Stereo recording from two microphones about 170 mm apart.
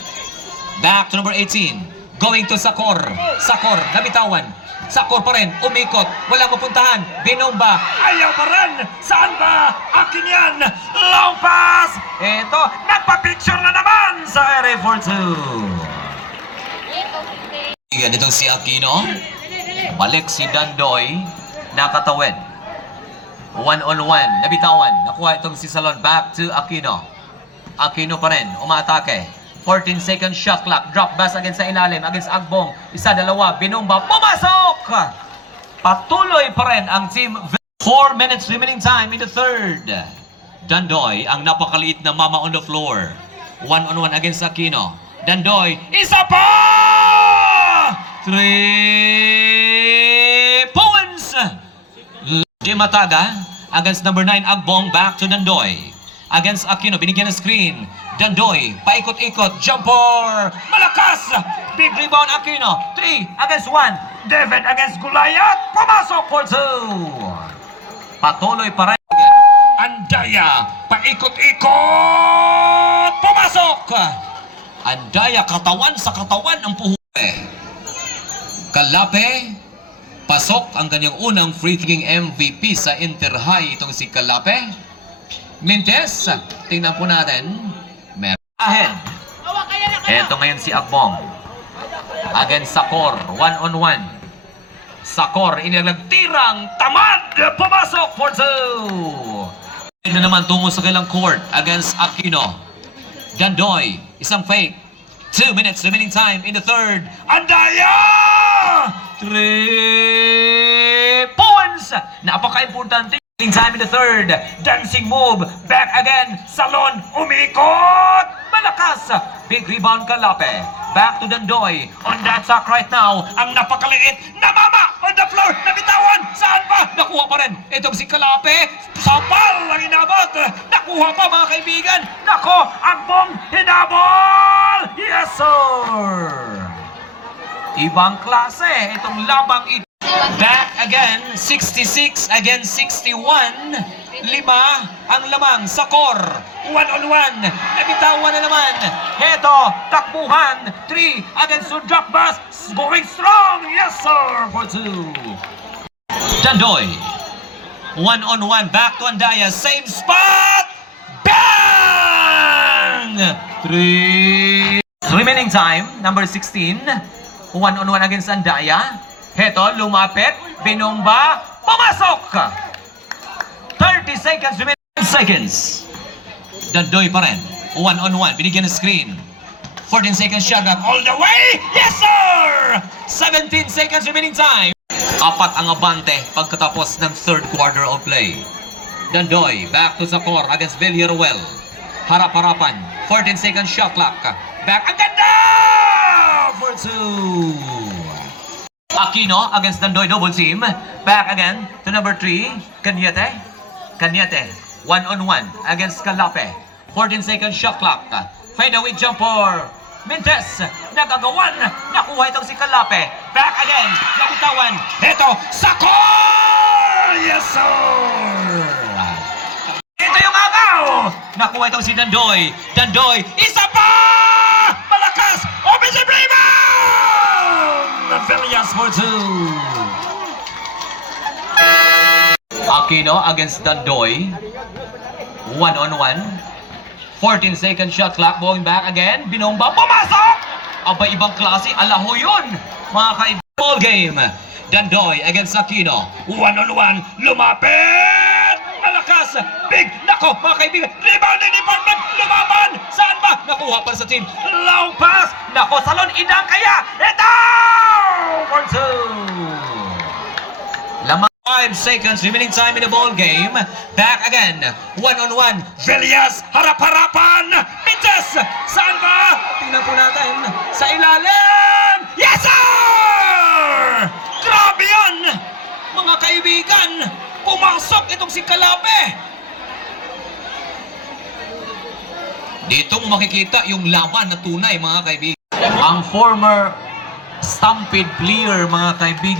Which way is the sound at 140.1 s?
45° right (ahead or behind).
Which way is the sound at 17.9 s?
60° right (ahead or behind).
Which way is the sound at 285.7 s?
30° left (ahead or behind).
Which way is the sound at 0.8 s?
50° right (ahead or behind).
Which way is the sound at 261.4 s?
45° right (ahead or behind).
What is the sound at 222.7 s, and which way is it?
Music, 45° right (ahead or behind).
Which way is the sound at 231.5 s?
25° right (ahead or behind).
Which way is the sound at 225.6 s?
60° right (ahead or behind).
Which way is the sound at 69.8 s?
60° right (ahead or behind).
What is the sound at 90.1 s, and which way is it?
A man's voice, 15° left (ahead or behind).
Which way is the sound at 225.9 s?
60° right (ahead or behind).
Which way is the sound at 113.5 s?
15° left (ahead or behind).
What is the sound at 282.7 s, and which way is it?
A man's voice, 60° right (ahead or behind).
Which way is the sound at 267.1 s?
65° right (ahead or behind).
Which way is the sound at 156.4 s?
30° right (ahead or behind).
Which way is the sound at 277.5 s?
55° right (ahead or behind).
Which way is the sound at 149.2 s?
25° right (ahead or behind).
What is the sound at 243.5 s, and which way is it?
A man's voice, 35° right (ahead or behind).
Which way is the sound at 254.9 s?
25° right (ahead or behind).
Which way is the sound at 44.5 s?
50° right (ahead or behind).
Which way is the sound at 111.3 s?
20° right (ahead or behind).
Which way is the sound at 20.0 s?
25° right (ahead or behind).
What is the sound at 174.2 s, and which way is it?
Speech, 15° left (ahead or behind).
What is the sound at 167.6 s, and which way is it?
A man's voice, 20° left (ahead or behind).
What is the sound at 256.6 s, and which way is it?
Speech, 15° left (ahead or behind).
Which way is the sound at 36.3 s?
5° right (ahead or behind).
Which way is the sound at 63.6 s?
10° left (ahead or behind).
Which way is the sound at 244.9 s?
55° right (ahead or behind).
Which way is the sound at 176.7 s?
40° right (ahead or behind).